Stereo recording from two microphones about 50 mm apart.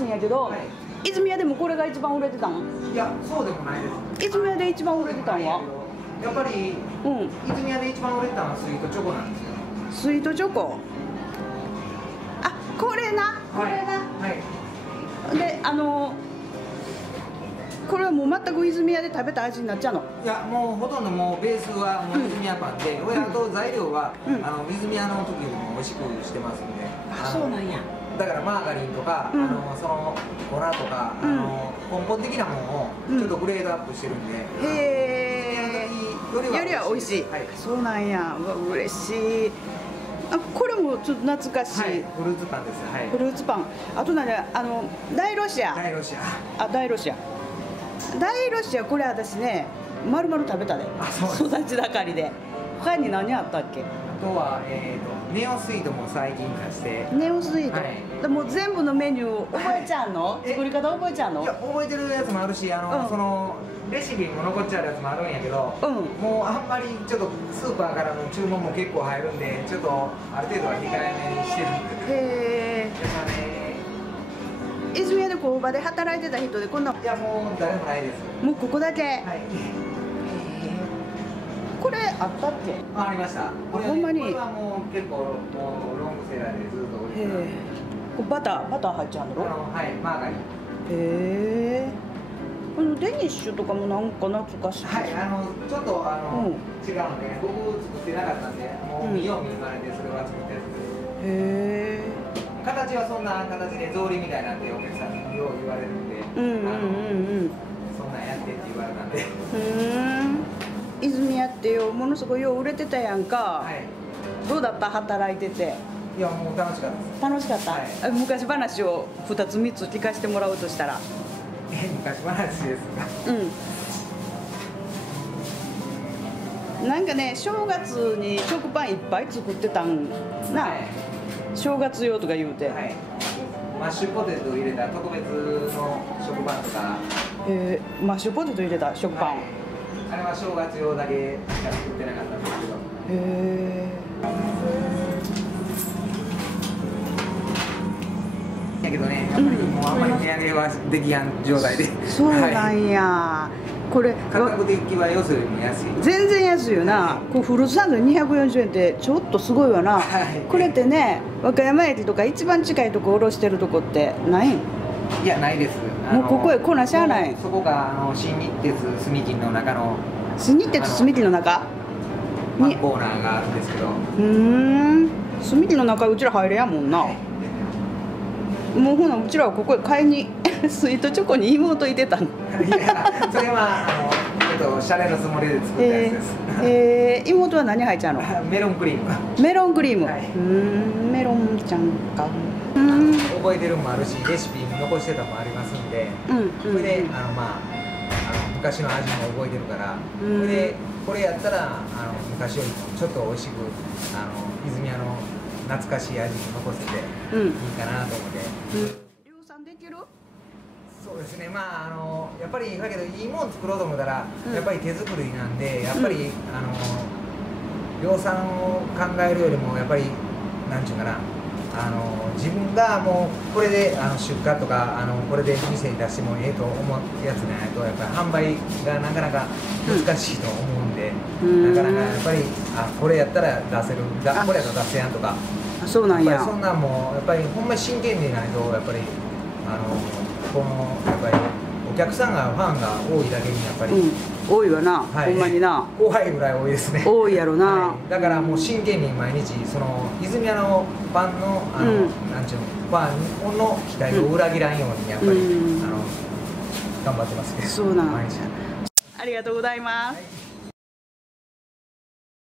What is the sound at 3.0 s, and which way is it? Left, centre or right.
Speech, left.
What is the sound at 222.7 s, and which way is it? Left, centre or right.
Speech, centre.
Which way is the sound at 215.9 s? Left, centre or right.
Centre.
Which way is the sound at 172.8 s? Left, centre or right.
Left.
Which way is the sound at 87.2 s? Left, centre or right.
Centre.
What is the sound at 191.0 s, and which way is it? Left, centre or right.
Speech, centre.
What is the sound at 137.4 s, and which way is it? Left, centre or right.
Speech, centre.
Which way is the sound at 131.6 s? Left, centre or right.
Centre.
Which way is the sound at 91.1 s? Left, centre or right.
Centre.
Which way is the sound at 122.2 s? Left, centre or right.
Left.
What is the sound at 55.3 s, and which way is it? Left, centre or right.
Speech, left.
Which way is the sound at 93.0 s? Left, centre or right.
Centre.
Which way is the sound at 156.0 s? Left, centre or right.
Centre.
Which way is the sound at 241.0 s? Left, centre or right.
Centre.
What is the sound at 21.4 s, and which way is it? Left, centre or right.
Speech, left.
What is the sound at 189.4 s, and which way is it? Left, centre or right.
A woman's voice, centre.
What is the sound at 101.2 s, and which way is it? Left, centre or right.
Music, centre.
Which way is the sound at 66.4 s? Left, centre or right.
Left.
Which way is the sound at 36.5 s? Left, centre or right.
Centre.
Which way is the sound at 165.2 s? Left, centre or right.
Left.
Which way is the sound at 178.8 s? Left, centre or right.
Centre.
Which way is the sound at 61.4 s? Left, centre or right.
Left.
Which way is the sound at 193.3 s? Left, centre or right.
Centre.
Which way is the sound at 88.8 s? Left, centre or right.
Centre.